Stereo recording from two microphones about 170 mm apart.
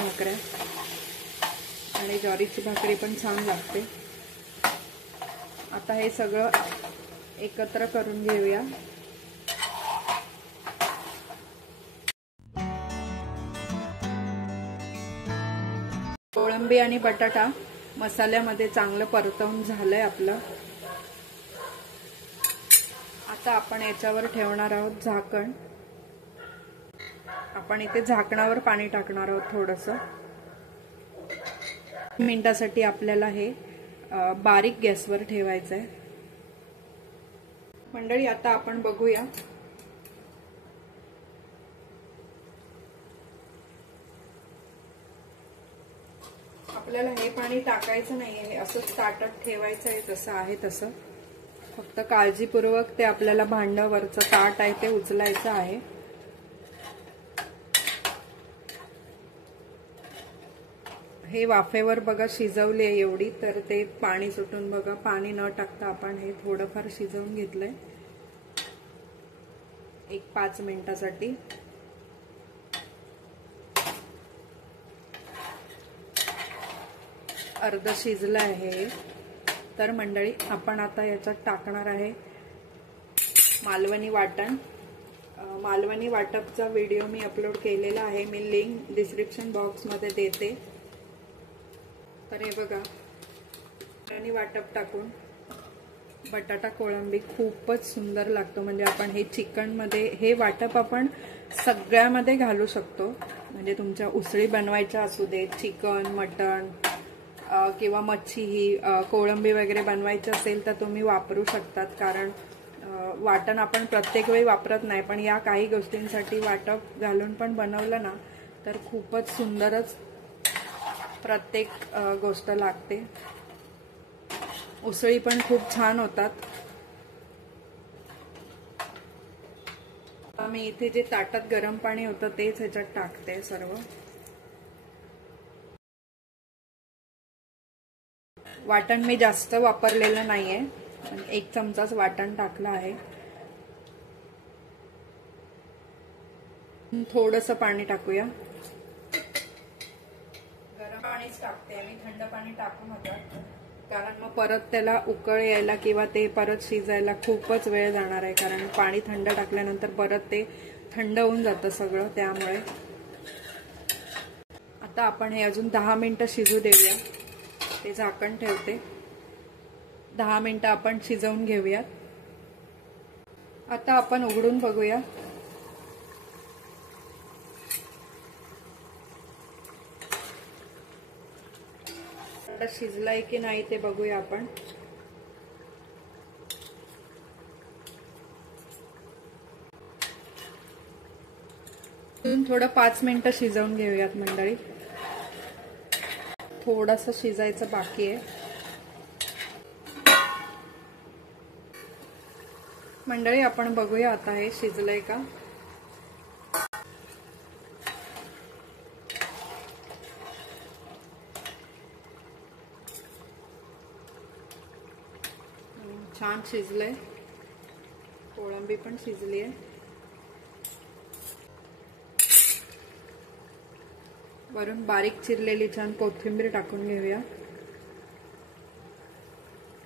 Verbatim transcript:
भाकऱ्या आणि ज्वारीची भाकरी पण छान लागते। आता हे सगळं एकत्र करून घेऊया। कोळंबी आणि बटाटा मसाल्यामध्ये चांगलं परतवून झालंय आपलं। आता आपण याच्यावर ठेवणार आहोत झाकण। आपण इथे झाकणावर पाणी टाकणार आहोत थोडंसं। मिनिटासाठी आपल्याला हे बारीक गॅसवर ठेवायचं आहे। मंडळी आता आपण बघूया आपल्याला हे पाणी टाकायचं नाहीये, हे असंच ताटात ठेवायचं आहे जसं आहे तसं। फक्त काळजीपूर्वक ते आपल्याला भांड्यावरचं ताट आहे ते उचलायचं आहे। हे वाफेवर बघा शिजवली आहे एवढी, तर ते पाणी सुटून बघा पाणी न टाकता आपण हे थोडंफार शिजवून घेतलंय एक पाच मिनिटासाठी। अर्ध शिजलं आहे। तर मंडळी आपण आता याच्यात टाकणार आहे मालवणी वाटण। मालवणी वाटपचा व्हिडिओ मी अपलोड केलेला आहे, मी लिंक डिस्क्रिप्शन बॉक्स मध्ये देते। तर हे बघा मालवणी वाटप टाकून बटाटा कोळंबी खूपच सुंदर लागतो। म्हणजे आपण हे चिकन मध्ये हे वाटप आपण सगळ्यामध्ये घालू शकतो। म्हणजे तुमच्या उसळी बनवायच्या असू दे, चिकन, मटण किंवा मच्छी ही कोळंबी वगैरे बनवायची असेल तर तुम्ही वापरू शकतात। कारण वाटण आपण प्रत्येक वेळी वापरत नाही, पण या काही गोष्टींसाठी वाटप घालून पण बनवलं ना तर खूपच सुंदरच प्रत्येक गोष्ट लागते। उसळी पण खूप छान होतात। मी इथे जे ताटात गरम पाणी होतं तेच ह्याच्यात टाकते सर्व। वाटण मी जास्त वापरलेलं नाहीये, एक चमचाच वाटण टाकलं आहे। थोडंसं पाणी टाकूया। गरम पाणीच टाकते मी, थंड पाणी टाकू नका, कारण मग परत त्याला उकळ यायला किंवा ते परत शिजायला खूपच वेळ जाणार आहे। कारण पाणी थंड टाकल्यानंतर परत ते थंड होऊन जातं सगळं, त्यामुळे आता आपण हे अजून दहा मिनिटं शिजू देऊया। ते झाकण ठेवते, दहा मिनिटं आपण शिजवून घेऊयात। आता आपण उघडून बघूया। आता शिजलाय की नाही ते बघूया आपण। थोडं पाच मिनिटं शिजवून घेऊयात मंडळी। थोडंसं शिजायचं बाकी आहे मंडळी। आपण बघूया आता हे शिजलंय का। छान शिजलंय, कोळंबी पण शिजली आहे। वरून बारीक चिरलेली छान कोथिंबीर टाकून घेऊया।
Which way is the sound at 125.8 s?
55° right (ahead or behind).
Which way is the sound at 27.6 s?
60° right (ahead or behind).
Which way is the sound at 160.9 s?
55° right (ahead or behind).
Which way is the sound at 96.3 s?
65° right (ahead or behind).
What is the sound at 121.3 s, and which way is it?
A woman's voice, 60° right (ahead or behind).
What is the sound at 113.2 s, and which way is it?
Speech, 60° right (ahead or behind).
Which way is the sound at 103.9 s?
60° right (ahead or behind).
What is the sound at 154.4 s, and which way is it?
Speech, 55° right (ahead or behind).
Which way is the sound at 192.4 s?
60° right (ahead or behind).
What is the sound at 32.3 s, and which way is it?
Speech, 55° right (ahead or behind).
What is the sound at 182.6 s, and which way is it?
A woman's voice, 50° right (ahead or behind).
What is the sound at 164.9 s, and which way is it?
Speech, 60° right (ahead or behind).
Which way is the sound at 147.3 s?
55° right (ahead or behind).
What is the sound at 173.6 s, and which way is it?
A woman's voice, 55° right (ahead or behind).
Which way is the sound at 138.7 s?
50° right (ahead or behind).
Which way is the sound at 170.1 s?
55° right (ahead or behind).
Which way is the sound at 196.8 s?
50° right (ahead or behind).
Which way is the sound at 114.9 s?
60° right (ahead or behind).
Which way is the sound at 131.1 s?
60° right (ahead or behind).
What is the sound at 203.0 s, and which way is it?
Speech, 55° right (ahead or behind).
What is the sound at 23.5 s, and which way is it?
Speech, 55° right (ahead or behind).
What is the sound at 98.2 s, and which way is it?
Speech, 60° right (ahead or behind).